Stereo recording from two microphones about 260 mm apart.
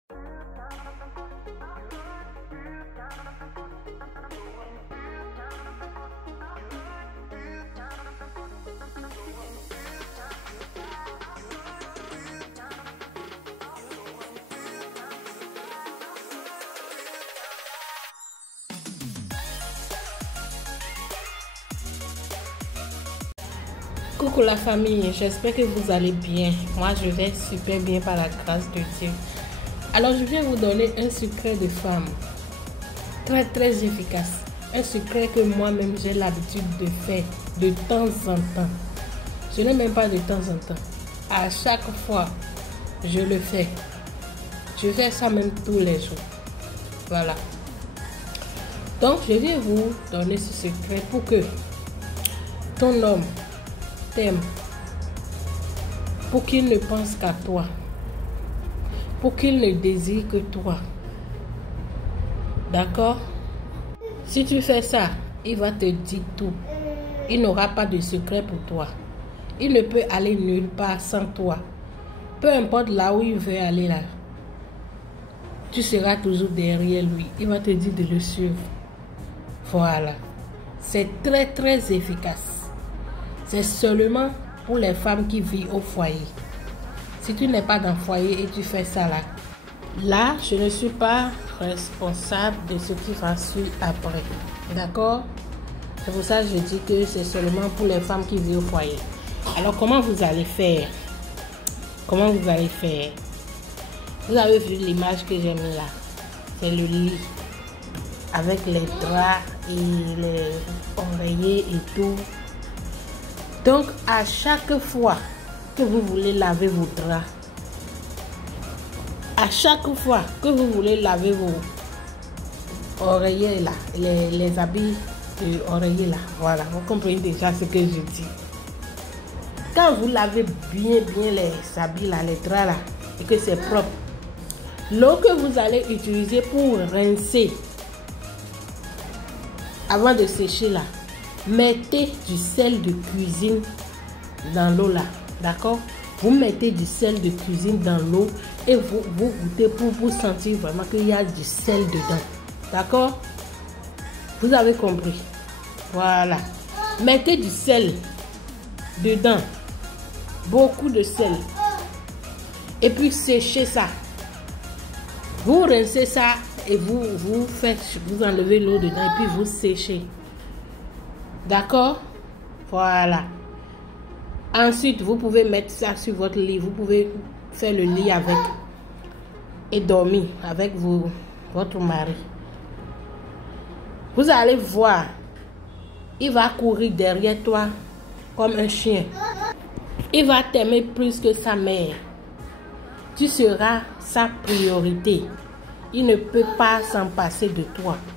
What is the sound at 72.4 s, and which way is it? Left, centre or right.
Speech, centre.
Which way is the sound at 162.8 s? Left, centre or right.
Centre.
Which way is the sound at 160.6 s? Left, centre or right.
Centre.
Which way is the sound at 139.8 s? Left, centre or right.
Centre.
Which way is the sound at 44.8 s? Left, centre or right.
Centre.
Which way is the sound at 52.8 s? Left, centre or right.
Centre.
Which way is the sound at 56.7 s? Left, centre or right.
Centre.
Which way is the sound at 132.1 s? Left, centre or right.
Centre.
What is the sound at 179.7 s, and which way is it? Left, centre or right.
A woman's voice, centre.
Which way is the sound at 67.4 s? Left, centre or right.
Centre.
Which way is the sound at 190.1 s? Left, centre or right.
Left.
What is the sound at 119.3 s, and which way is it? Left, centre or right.
A woman's voice, left.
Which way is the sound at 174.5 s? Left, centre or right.
Centre.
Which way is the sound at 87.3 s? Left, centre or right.
Centre.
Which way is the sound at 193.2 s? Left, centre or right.
Centre.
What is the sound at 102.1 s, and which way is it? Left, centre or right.
A woman's voice, left.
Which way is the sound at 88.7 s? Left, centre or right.
Centre.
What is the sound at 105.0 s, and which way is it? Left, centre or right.
A woman's voice, centre.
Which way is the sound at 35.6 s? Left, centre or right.
Centre.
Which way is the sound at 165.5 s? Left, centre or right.
Centre.